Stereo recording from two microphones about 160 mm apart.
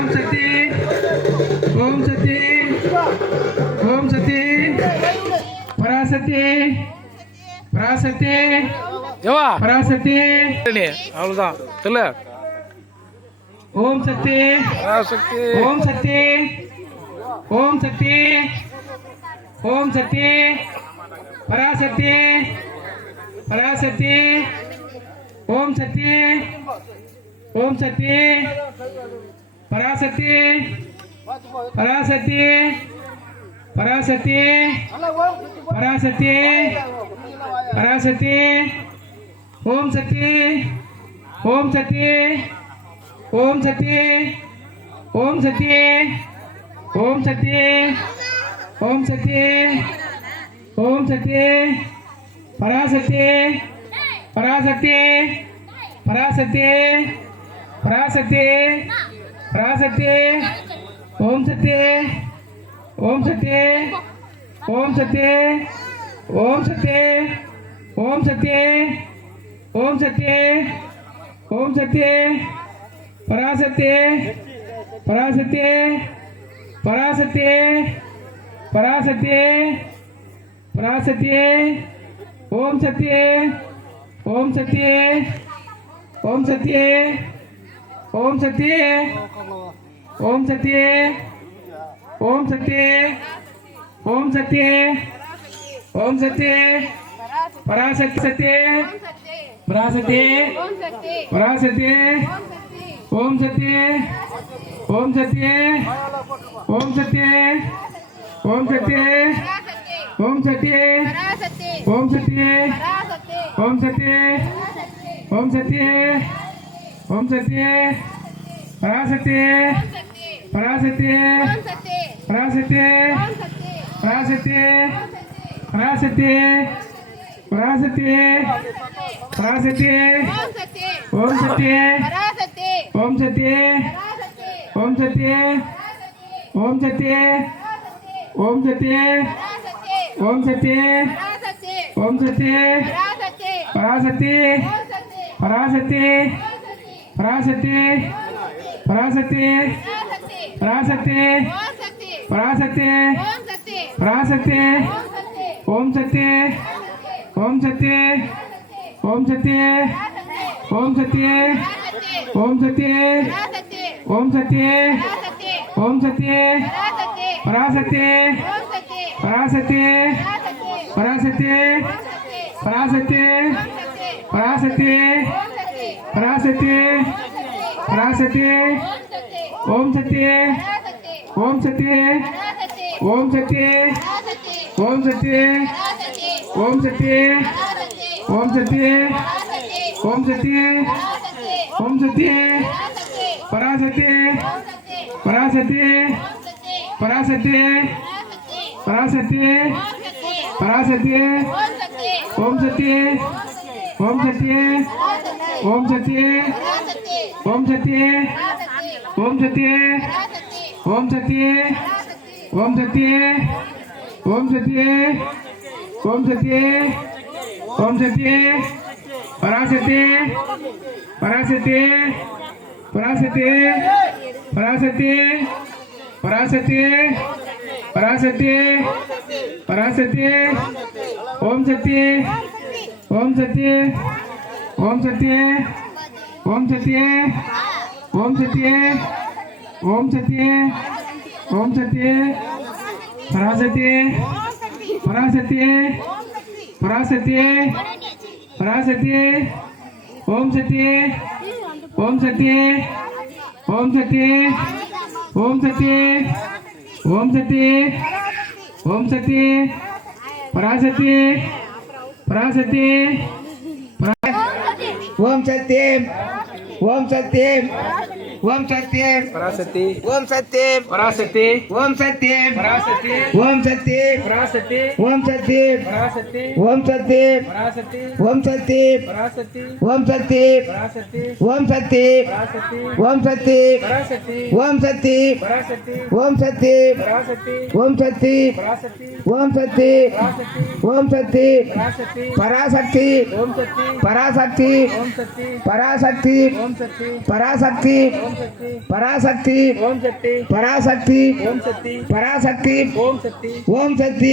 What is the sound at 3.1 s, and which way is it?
Speech, 90° left.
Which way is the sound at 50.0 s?
65° left (ahead or behind).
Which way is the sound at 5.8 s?
60° right (ahead or behind).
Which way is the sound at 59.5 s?
40° right (ahead or behind).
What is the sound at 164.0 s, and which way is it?
Speech, 35° right (ahead or behind).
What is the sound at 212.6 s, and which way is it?
A man's voice, 40° right (ahead or behind).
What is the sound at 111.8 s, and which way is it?
A man's voice, 45° right (ahead or behind).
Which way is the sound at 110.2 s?
40° right (ahead or behind).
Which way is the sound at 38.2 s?
50° right (ahead or behind).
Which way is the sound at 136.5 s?
35° right (ahead or behind).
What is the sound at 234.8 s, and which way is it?
Speech, 35° right (ahead or behind).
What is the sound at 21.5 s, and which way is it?
Speech, 50° right (ahead or behind).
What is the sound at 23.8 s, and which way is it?
A man's voice, 50° right (ahead or behind).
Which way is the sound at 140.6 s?
35° right (ahead or behind).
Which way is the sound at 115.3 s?
40° right (ahead or behind).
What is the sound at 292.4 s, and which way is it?
A man's voice, 50° right (ahead or behind).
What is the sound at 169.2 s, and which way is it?
Speech, 40° right (ahead or behind).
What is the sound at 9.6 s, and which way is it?
Speech, 60° right (ahead or behind).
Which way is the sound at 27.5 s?
45° right (ahead or behind).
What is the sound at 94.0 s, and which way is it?
A man's voice, 40° right (ahead or behind).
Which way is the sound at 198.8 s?
35° right (ahead or behind).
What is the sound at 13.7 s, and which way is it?
Speech, 50° right (ahead or behind).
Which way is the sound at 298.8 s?
40° right (ahead or behind).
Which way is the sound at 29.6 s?
40° right (ahead or behind).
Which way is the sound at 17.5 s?
50° right (ahead or behind).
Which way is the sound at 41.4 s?
45° right (ahead or behind).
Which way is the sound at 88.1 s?
40° right (ahead or behind).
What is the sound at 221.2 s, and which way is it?
A man's voice, 35° right (ahead or behind).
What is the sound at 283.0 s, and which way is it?
A man's voice, 35° right (ahead or behind).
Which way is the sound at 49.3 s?
50° right (ahead or behind).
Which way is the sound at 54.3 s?
45° right (ahead or behind).